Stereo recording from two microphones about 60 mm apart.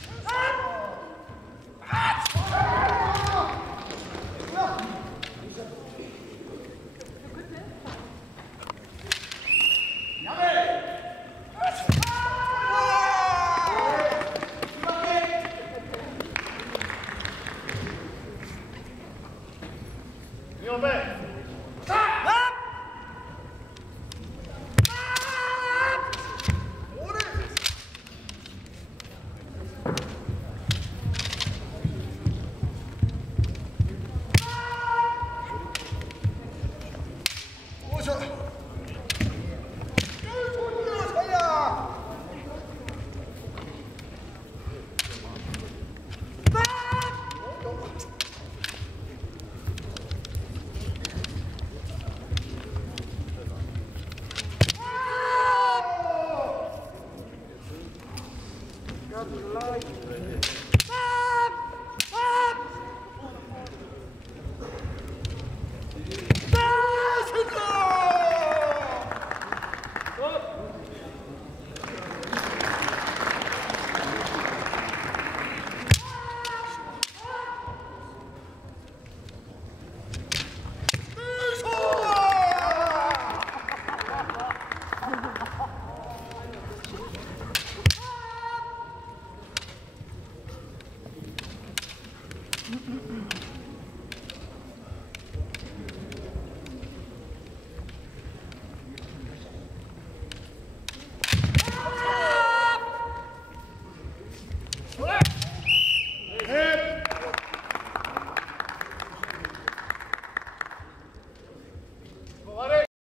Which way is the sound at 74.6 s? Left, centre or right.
Right.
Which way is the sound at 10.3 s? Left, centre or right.
Right.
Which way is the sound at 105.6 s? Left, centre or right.
Centre.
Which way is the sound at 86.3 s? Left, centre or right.
Centre.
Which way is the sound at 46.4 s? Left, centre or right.
Centre.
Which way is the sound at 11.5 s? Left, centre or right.
Centre.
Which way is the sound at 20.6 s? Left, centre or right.
Centre.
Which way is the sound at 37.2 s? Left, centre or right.
Centre.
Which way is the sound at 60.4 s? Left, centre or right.
Centre.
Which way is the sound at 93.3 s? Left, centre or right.
Centre.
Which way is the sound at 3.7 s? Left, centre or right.
Right.